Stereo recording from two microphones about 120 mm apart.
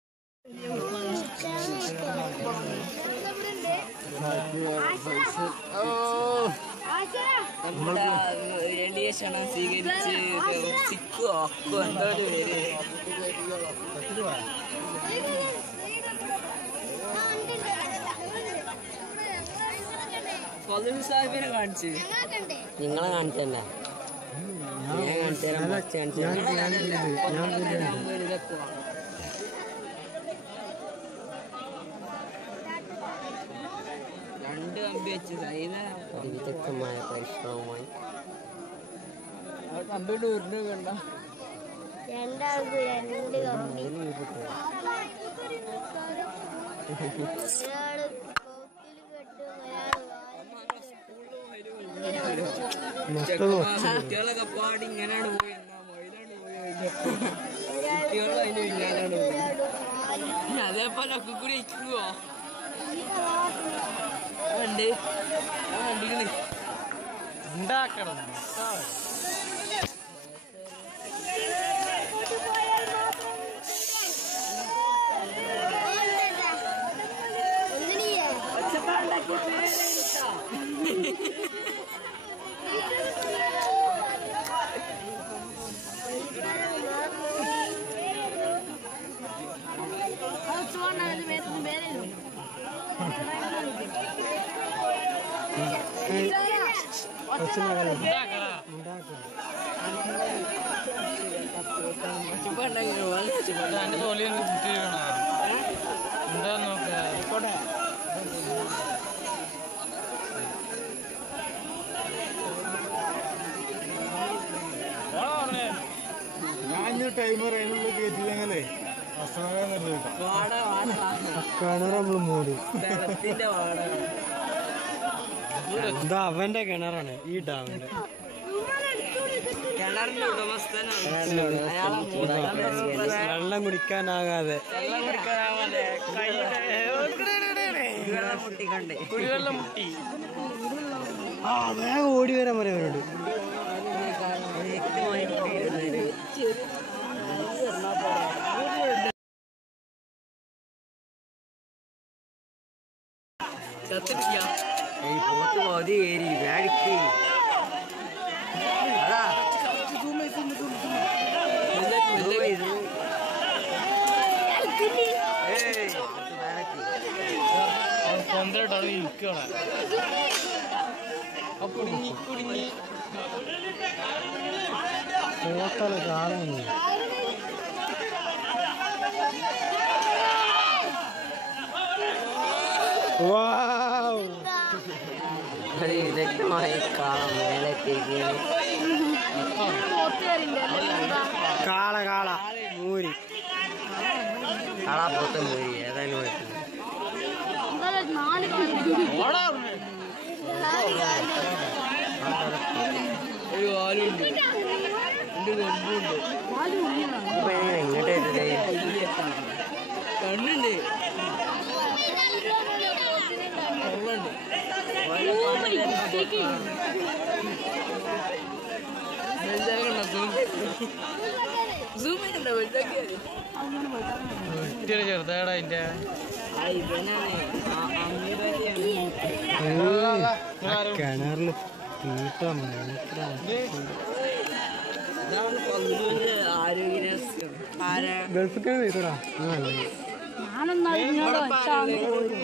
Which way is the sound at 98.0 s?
55° left (ahead or behind).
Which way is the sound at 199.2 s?
45° left (ahead or behind).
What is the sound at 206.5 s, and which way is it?
Speech, 5° right (ahead or behind).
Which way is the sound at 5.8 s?
35° right (ahead or behind).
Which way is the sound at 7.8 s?
40° right (ahead or behind).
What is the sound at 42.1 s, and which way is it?
A child's voice, 55° left (ahead or behind).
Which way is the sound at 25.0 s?
65° right (ahead or behind).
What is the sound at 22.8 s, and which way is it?
Speech, 50° right (ahead or behind).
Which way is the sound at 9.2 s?
55° right (ahead or behind).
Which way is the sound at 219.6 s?
5° left (ahead or behind).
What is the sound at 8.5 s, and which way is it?
Music, 65° right (ahead or behind).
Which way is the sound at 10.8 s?
35° right (ahead or behind).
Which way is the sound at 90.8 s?
30° left (ahead or behind).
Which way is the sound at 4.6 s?
45° right (ahead or behind).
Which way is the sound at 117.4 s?
55° right (ahead or behind).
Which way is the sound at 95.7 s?
90° left.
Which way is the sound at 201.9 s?
10° right (ahead or behind).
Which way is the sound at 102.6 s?
50° left (ahead or behind).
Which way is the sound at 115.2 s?
60° left (ahead or behind).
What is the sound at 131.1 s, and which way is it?
Speech, 60° right (ahead or behind).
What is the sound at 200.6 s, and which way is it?
Children playing, 45° left (ahead or behind).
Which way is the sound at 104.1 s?
50° left (ahead or behind).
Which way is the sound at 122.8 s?
80° right.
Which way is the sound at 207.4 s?
20° right (ahead or behind).